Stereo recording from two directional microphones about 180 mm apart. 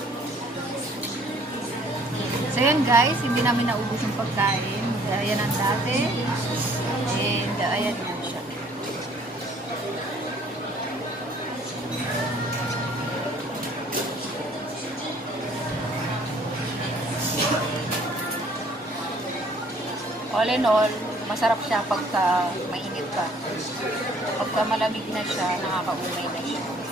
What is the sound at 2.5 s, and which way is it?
A woman's voice, 15° right (ahead or behind).